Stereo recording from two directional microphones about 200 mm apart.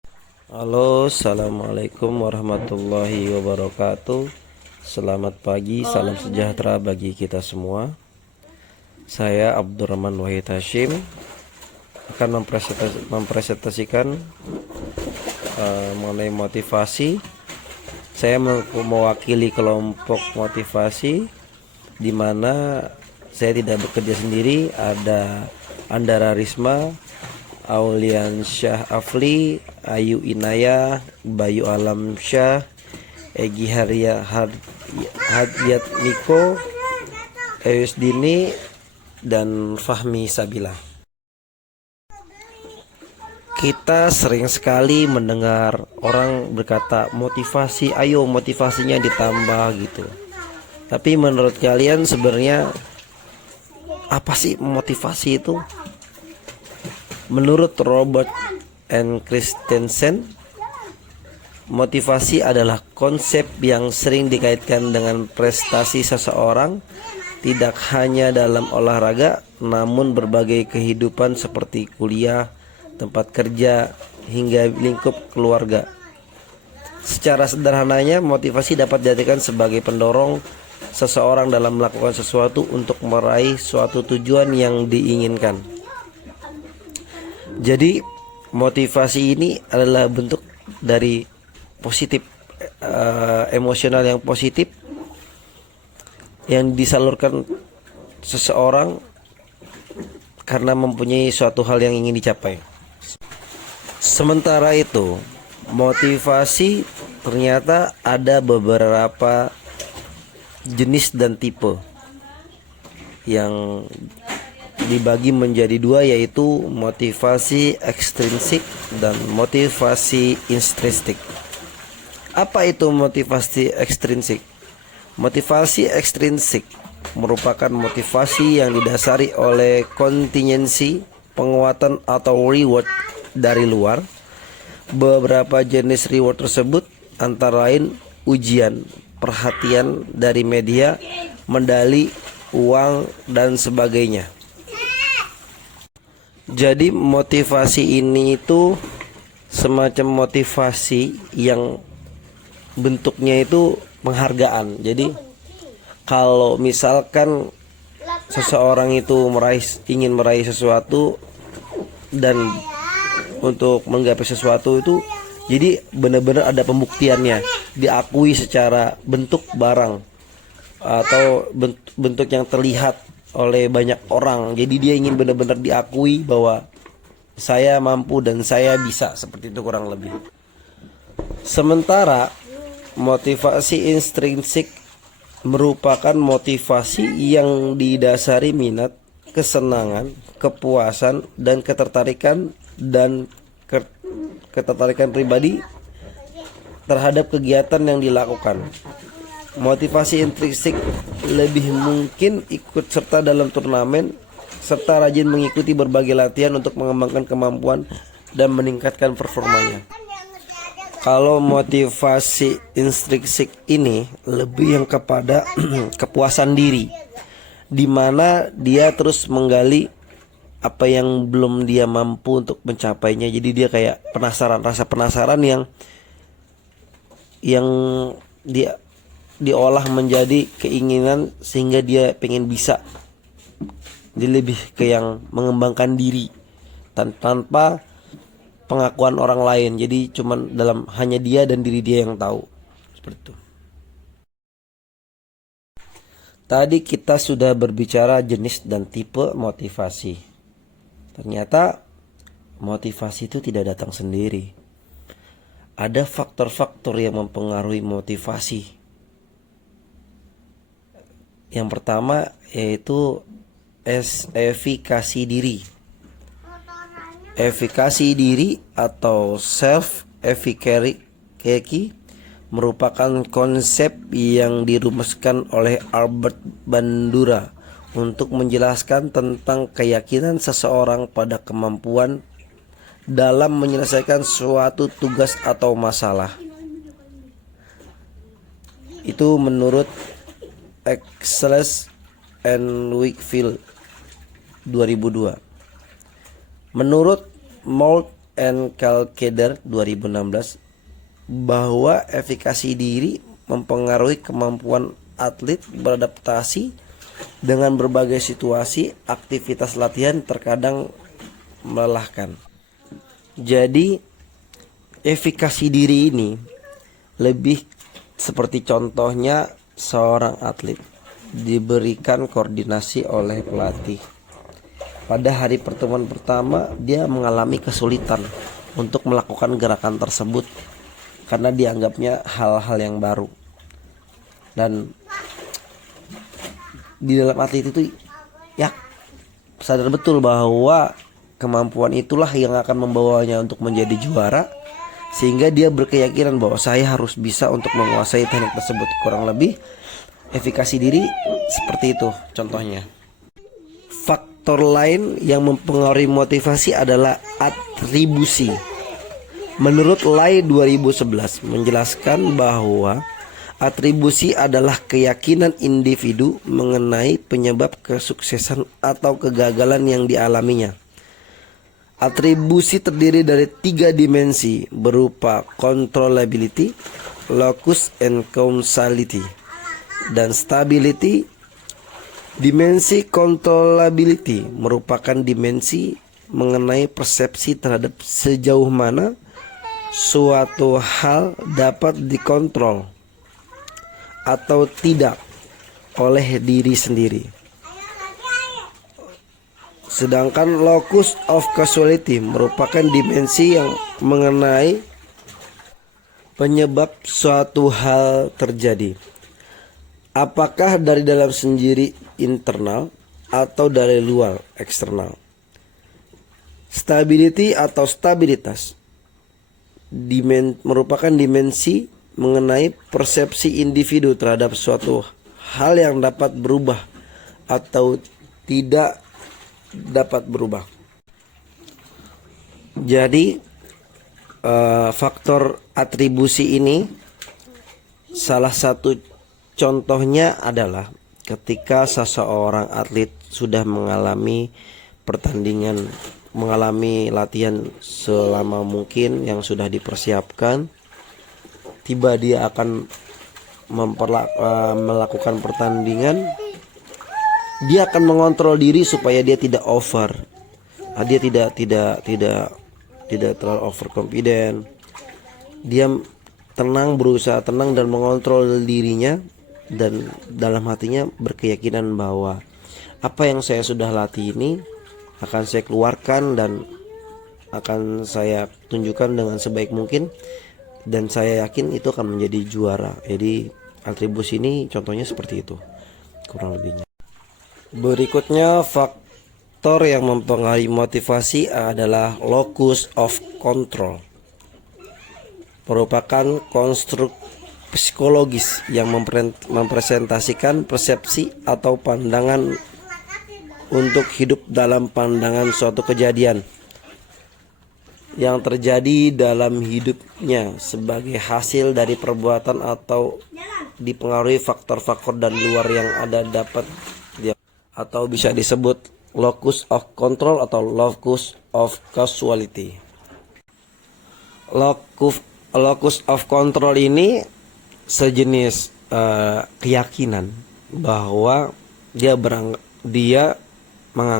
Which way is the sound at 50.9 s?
45° left (ahead or behind).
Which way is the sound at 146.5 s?
45° left (ahead or behind).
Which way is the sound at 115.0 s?
50° left (ahead or behind).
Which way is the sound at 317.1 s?
35° left (ahead or behind).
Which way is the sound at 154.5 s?
25° left (ahead or behind).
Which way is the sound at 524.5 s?
35° left (ahead or behind).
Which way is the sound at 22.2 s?
40° left (ahead or behind).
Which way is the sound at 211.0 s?
35° left (ahead or behind).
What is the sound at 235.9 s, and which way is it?
Speech, 30° left (ahead or behind).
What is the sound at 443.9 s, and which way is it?
Speech, 30° left (ahead or behind).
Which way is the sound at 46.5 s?
45° left (ahead or behind).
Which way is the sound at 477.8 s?
20° left (ahead or behind).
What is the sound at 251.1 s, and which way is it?
Speech, 30° left (ahead or behind).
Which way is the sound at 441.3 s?
35° left (ahead or behind).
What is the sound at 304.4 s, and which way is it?
Speech, 30° left (ahead or behind).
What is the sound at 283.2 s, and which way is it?
Speech, 45° left (ahead or behind).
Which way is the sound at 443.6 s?
20° left (ahead or behind).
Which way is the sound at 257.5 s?
35° left (ahead or behind).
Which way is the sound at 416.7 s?
40° left (ahead or behind).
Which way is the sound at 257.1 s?
25° left (ahead or behind).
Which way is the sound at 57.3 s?
40° left (ahead or behind).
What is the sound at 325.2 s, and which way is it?
Speech, 35° left (ahead or behind).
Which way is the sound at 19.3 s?
40° left (ahead or behind).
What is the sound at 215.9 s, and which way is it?
Speech, 45° left (ahead or behind).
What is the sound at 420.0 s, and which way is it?
Speech, 35° left (ahead or behind).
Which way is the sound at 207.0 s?
40° left (ahead or behind).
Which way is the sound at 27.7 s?
35° left (ahead or behind).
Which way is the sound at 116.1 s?
50° left (ahead or behind).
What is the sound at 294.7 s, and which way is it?
Speech, 40° left (ahead or behind).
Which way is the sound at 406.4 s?
35° left (ahead or behind).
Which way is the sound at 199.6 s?
40° left (ahead or behind).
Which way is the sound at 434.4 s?
40° left (ahead or behind).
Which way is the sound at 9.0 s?
40° left (ahead or behind).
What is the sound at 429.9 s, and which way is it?
Speech, 25° left (ahead or behind).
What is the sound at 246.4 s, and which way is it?
Speech, 25° left (ahead or behind).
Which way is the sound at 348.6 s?
30° left (ahead or behind).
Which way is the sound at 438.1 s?
35° left (ahead or behind).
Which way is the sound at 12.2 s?
35° left (ahead or behind).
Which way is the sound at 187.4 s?
30° left (ahead or behind).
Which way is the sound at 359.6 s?
35° left (ahead or behind).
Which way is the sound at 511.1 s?
30° left (ahead or behind).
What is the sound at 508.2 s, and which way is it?
Speech, 20° left (ahead or behind).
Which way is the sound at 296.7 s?
40° left (ahead or behind).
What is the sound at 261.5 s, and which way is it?
Speech, 40° left (ahead or behind).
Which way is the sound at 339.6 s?
35° left (ahead or behind).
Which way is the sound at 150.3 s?
40° left (ahead or behind).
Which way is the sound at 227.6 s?
20° left (ahead or behind).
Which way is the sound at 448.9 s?
35° left (ahead or behind).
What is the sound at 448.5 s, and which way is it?
Speech, 25° left (ahead or behind).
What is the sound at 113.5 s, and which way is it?
Speech, 35° left (ahead or behind).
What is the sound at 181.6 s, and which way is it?
Speech, 25° left (ahead or behind).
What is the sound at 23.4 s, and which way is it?
Speech, 40° left (ahead or behind).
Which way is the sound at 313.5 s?
40° left (ahead or behind).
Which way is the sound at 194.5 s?
35° left (ahead or behind).